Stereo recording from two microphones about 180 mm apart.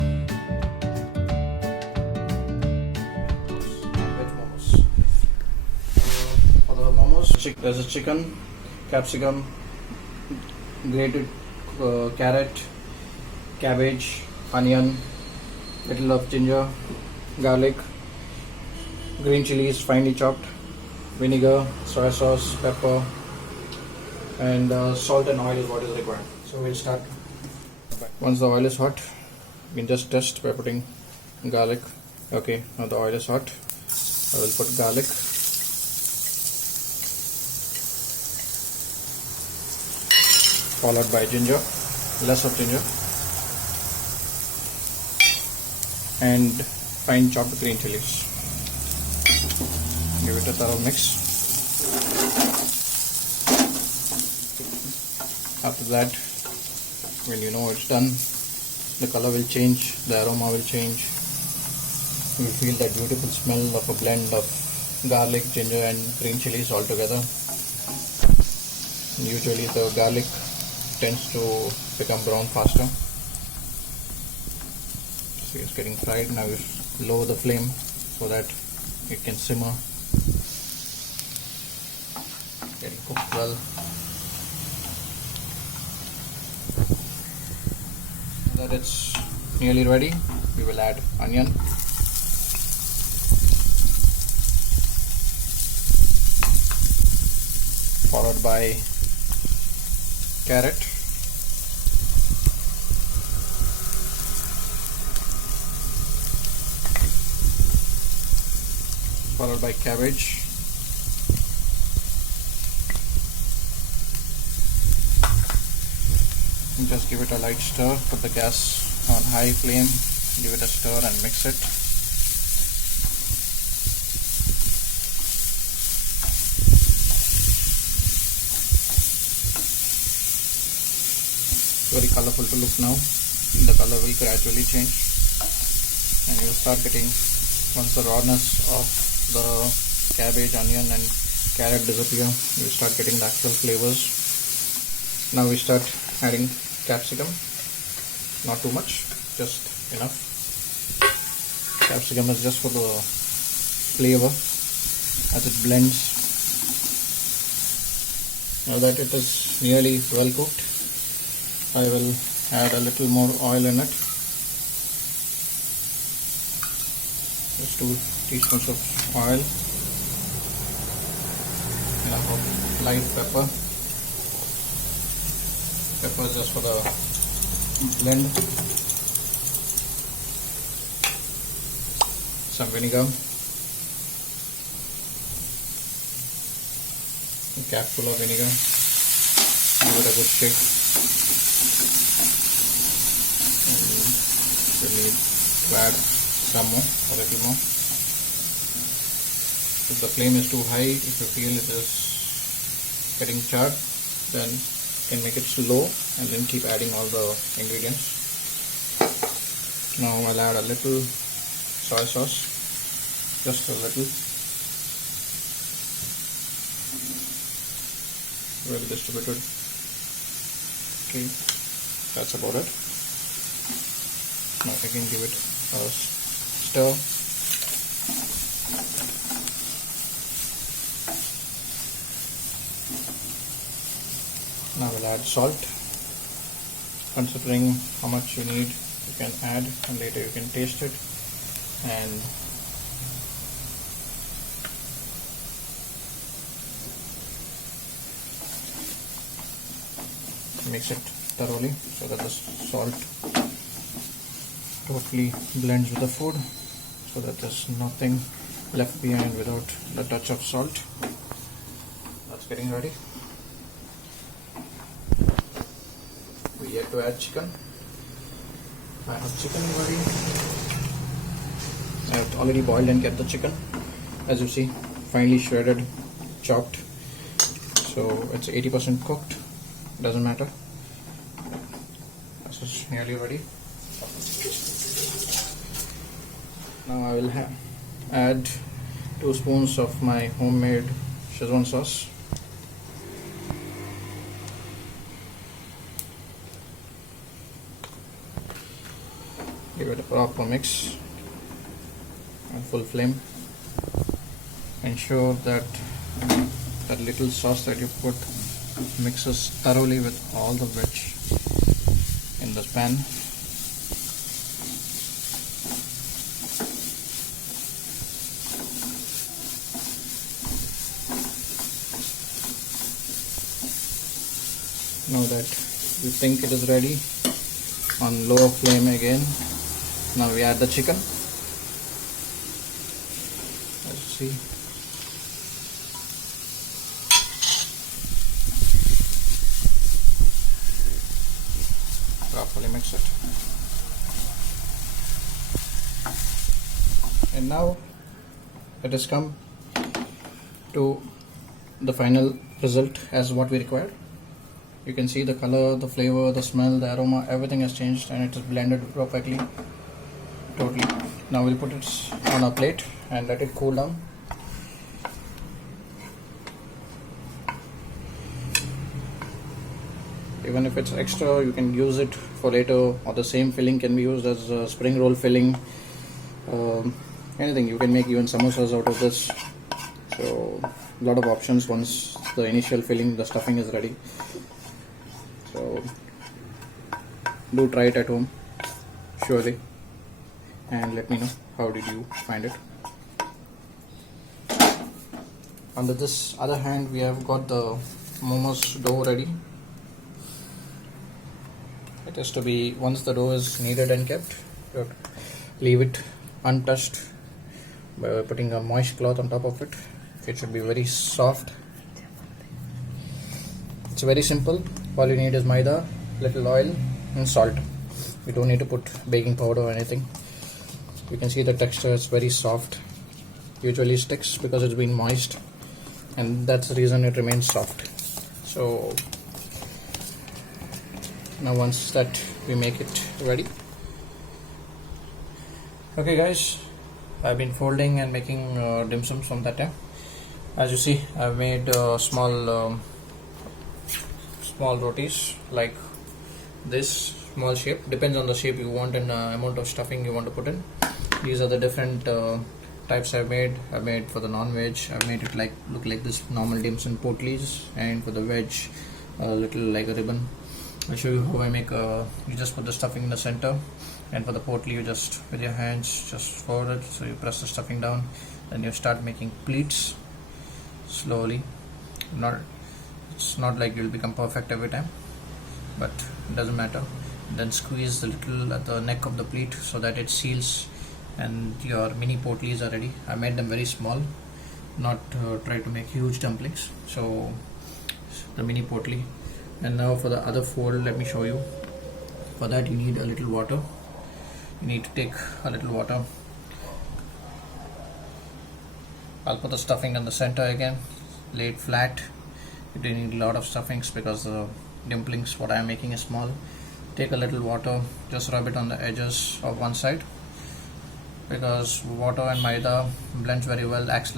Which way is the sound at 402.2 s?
35° left (ahead or behind).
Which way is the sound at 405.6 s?
25° left (ahead or behind).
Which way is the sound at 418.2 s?
15° left (ahead or behind).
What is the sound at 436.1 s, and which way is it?
Speech, 40° left (ahead or behind).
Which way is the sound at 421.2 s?
25° left (ahead or behind).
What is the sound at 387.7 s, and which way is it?
Speech, 10° left (ahead or behind).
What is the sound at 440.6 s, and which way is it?
Speech, 40° left (ahead or behind).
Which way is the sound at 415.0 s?
25° left (ahead or behind).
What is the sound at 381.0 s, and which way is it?
Speech, 20° left (ahead or behind).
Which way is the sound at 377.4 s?
20° left (ahead or behind).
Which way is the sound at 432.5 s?
35° left (ahead or behind).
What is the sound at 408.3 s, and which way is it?
Speech, 15° left (ahead or behind).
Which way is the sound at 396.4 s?
20° left (ahead or behind).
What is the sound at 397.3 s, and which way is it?
Speech, 25° left (ahead or behind).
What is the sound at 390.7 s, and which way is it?
Speech, 20° left (ahead or behind).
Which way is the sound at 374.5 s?
15° left (ahead or behind).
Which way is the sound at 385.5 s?
20° left (ahead or behind).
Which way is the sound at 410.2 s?
20° left (ahead or behind).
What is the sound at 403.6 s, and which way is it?
Speech, 15° left (ahead or behind).